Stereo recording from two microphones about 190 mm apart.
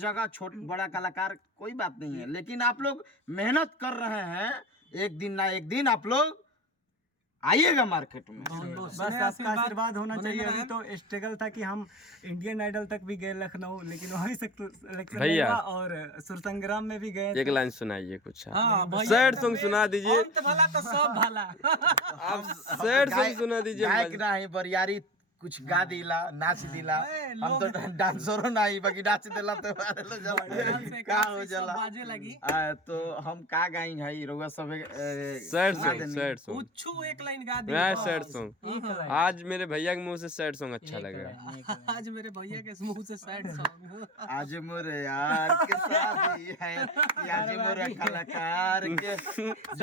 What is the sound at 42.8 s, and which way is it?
Speech, 25° right (ahead or behind).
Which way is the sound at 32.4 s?
10° left (ahead or behind).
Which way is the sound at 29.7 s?
5° left (ahead or behind).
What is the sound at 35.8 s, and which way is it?
Speech, 10° left (ahead or behind).